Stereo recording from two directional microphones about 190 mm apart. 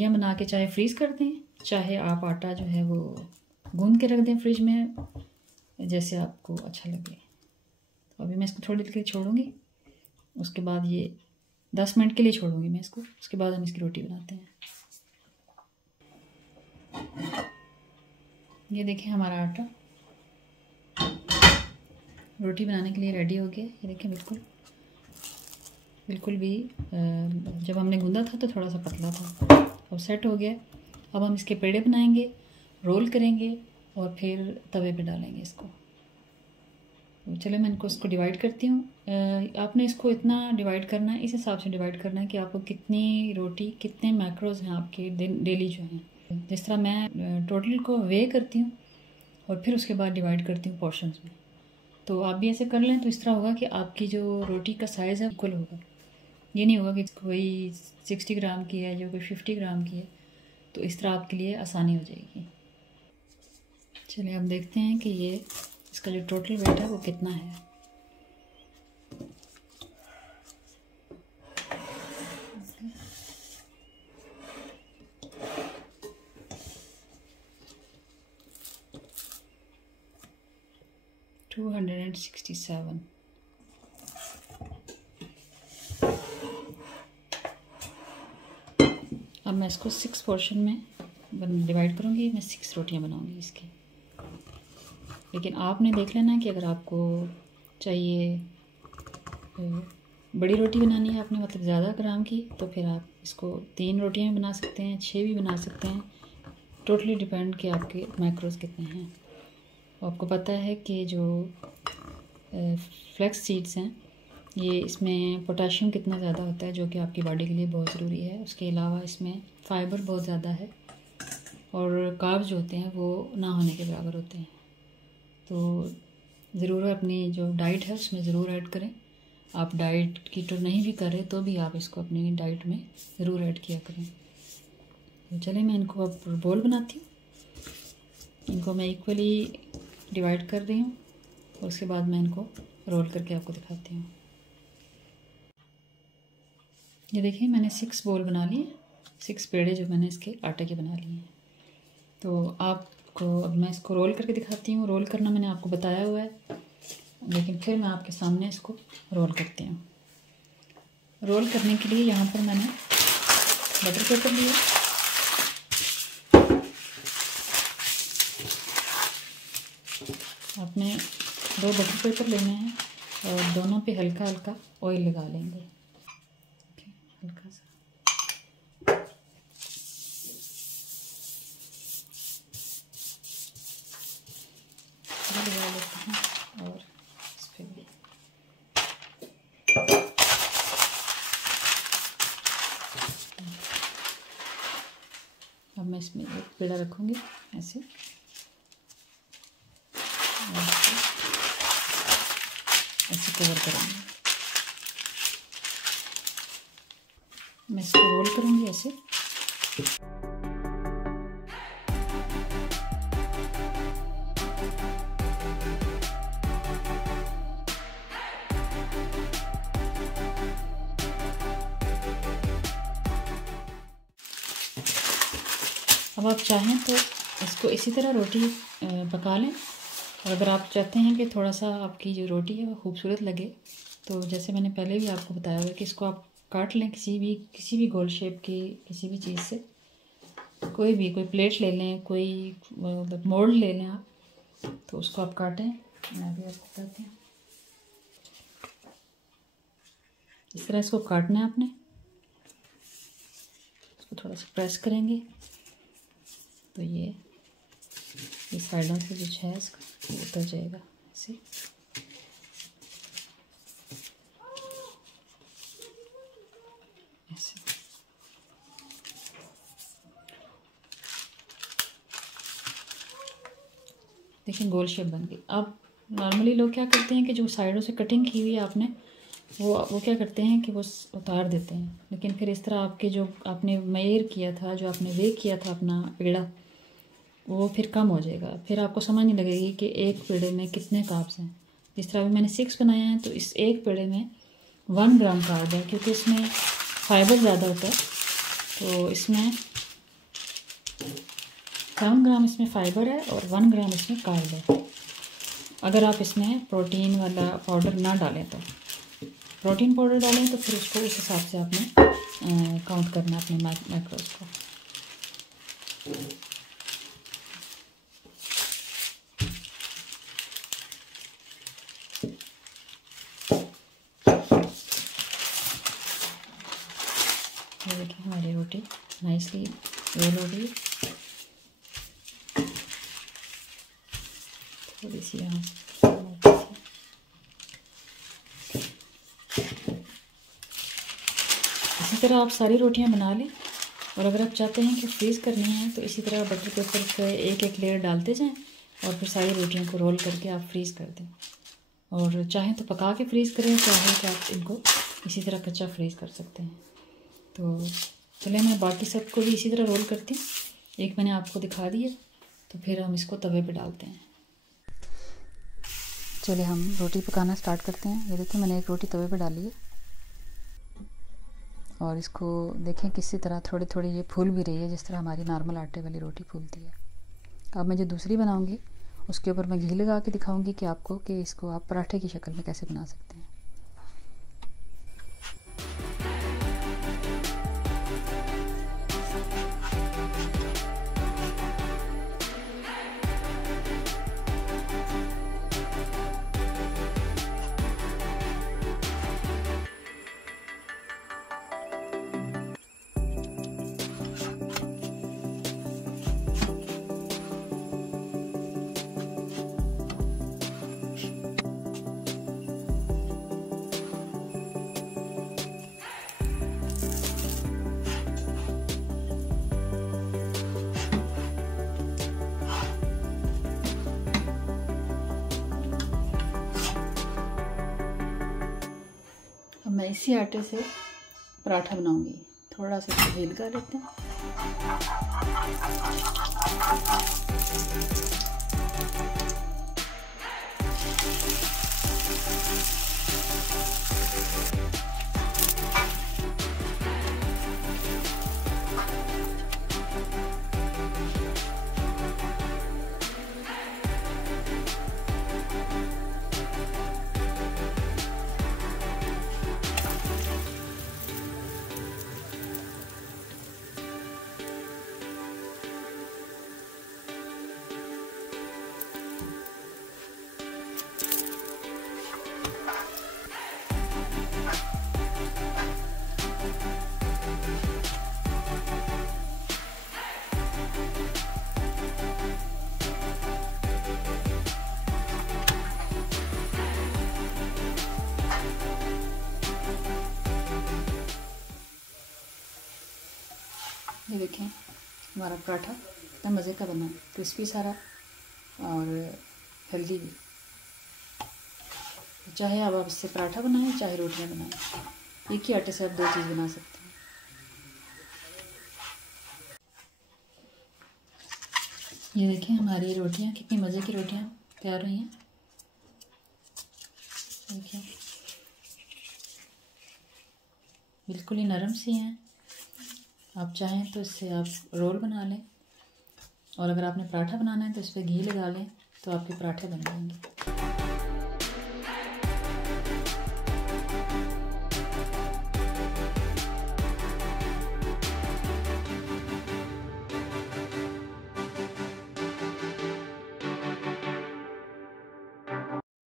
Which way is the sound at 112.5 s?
35° right (ahead or behind).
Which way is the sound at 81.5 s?
40° right (ahead or behind).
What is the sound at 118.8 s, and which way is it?
Speech, 35° right (ahead or behind).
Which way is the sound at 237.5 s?
40° right (ahead or behind).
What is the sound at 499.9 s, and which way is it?
A woman's voice, 20° right (ahead or behind).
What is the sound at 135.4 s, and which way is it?
A woman's voice, 35° right (ahead or behind).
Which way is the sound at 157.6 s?
45° right (ahead or behind).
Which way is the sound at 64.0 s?
40° right (ahead or behind).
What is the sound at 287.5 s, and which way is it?
Speech, 30° right (ahead or behind).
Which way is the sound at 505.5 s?
20° right (ahead or behind).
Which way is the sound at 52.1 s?
40° right (ahead or behind).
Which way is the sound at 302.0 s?
25° right (ahead or behind).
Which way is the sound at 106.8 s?
35° right (ahead or behind).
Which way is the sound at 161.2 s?
40° right (ahead or behind).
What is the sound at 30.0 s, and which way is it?
Speech, 40° right (ahead or behind).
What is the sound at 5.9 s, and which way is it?
Speech, 35° right (ahead or behind).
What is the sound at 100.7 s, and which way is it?
Speech, 35° right (ahead or behind).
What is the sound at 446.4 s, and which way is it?
Music, centre (ahead or behind).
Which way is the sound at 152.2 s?
40° right (ahead or behind).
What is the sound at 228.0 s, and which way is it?
Speech, 35° right (ahead or behind).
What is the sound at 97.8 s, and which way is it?
Speech, 30° right (ahead or behind).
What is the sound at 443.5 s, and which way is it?
Music, centre (ahead or behind).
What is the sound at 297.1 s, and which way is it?
Speech, 35° right (ahead or behind).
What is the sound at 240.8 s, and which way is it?
Speech, 40° right (ahead or behind).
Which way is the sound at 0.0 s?
40° right (ahead or behind).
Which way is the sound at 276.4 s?
35° right (ahead or behind).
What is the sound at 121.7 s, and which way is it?
A woman's voice, 40° right (ahead or behind).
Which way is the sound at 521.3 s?
25° right (ahead or behind).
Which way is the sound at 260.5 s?
30° right (ahead or behind).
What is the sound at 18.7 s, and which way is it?
A woman's voice, 45° right (ahead or behind).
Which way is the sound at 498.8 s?
20° right (ahead or behind).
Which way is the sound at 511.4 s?
Centre (ahead or behind).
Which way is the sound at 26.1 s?
40° right (ahead or behind).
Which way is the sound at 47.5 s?
40° right (ahead or behind).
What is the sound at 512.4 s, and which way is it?
A woman's voice, 25° right (ahead or behind).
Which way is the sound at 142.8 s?
35° right (ahead or behind).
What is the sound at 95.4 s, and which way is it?
Speech, 35° right (ahead or behind).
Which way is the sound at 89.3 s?
30° right (ahead or behind).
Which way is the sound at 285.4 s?
30° right (ahead or behind).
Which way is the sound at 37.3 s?
40° right (ahead or behind).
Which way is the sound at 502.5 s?
20° right (ahead or behind).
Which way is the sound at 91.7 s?
40° right (ahead or behind).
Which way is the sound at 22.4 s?
45° right (ahead or behind).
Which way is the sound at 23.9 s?
40° right (ahead or behind).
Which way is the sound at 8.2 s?
35° right (ahead or behind).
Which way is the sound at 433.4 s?
10° right (ahead or behind).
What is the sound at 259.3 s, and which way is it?
Speech, 25° right (ahead or behind).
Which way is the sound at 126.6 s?
40° right (ahead or behind).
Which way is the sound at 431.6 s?
20° right (ahead or behind).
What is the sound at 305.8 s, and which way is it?
Speech, 35° right (ahead or behind).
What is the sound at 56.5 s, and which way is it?
Speech, 40° right (ahead or behind).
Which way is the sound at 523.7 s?
25° right (ahead or behind).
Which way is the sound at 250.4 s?
25° right (ahead or behind).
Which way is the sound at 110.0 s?
35° right (ahead or behind).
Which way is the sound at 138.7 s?
35° right (ahead or behind).